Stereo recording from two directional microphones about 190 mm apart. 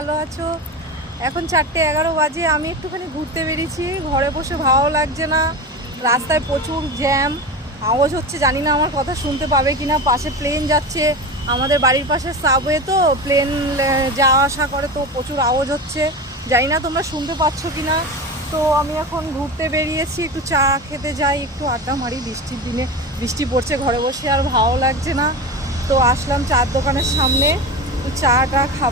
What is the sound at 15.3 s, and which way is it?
Speech, 20° right (ahead or behind).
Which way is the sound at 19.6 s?
15° right (ahead or behind).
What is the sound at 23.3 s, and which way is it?
Speech, 15° right (ahead or behind).